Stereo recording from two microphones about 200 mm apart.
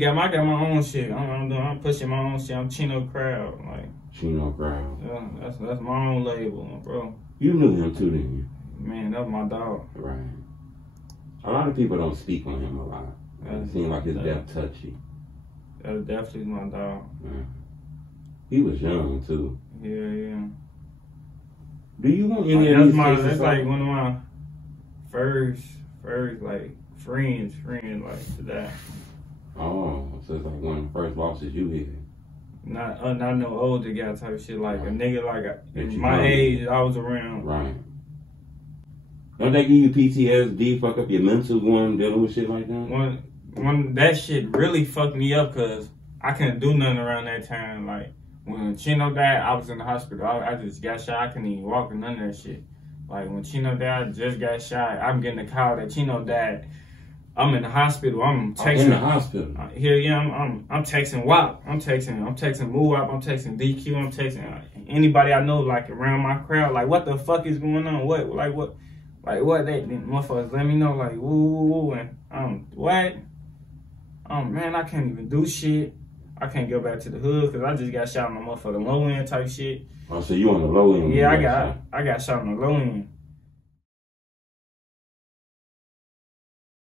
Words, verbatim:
Yeah, I got my own shit. I'm, I'm, I'm pushing my own shit. I'm Chino Crowd. Like Chino Crowd. Yeah, that's that's my own label, bro. You knew him too, didn't you? Man, that was my dog. Right. A lot of people don't speak on him a lot. It seems like his death touchy. That was definitely my dog. Yeah. He was young too. Yeah, yeah. Do you want any like, of these my, That's like one of my first, first like friends, friends like to that. Oh, so it's like one of the first losses you hit. Not, uh, not no older guy type shit. Like right. a nigga like a, my know. age, I was around. Right. Don't they give you P T S D, fuck up your mental going dealing with shit like that? One, one that shit really fucked me up because I couldn't do nothing around that time. Like when Chino died, I was in the hospital. I, I just got shot. I couldn't even walk or none of that shit. Like when Chino died, I just got shot. I'm getting a call that Chino died. I'm in the hospital. I'm texting. Oh, in the hospital. Uh, here, yeah, I'm, I'm, I'm texting W A P. I'm texting. I'm texting M O O P. I'm texting D Q. I'm texting uh, anybody I know, like around my crowd. Like, what the fuck is going on? What, like, what, like, what? They, they motherfuckers, let me know. Like, woo, woo, woo, and um, what? Um, man, I can't even do shit. I can't go back to the hood because I just got shot on the motherfucking low end type shit. Oh, so you on the low end? Yeah, I got, shot. I got shot on the low end.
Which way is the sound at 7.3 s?
20° right (ahead or behind).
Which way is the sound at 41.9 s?
55° right (ahead or behind).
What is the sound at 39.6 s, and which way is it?
A man's voice, 55° right (ahead or behind).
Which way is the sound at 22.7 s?
Centre (ahead or behind).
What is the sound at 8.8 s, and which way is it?
Speech, centre (ahead or behind).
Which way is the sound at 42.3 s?
30° right (ahead or behind).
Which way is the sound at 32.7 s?
Centre (ahead or behind).